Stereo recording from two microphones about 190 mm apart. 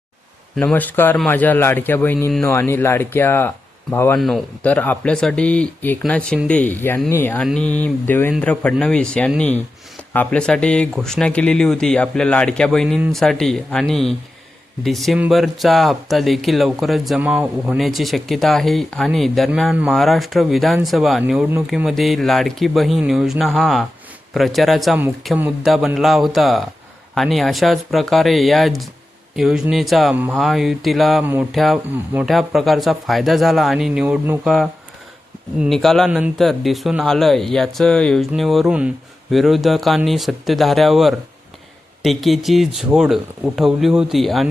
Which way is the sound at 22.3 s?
Centre (ahead or behind).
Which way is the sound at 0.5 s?
10° left (ahead or behind).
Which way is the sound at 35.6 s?
Centre (ahead or behind).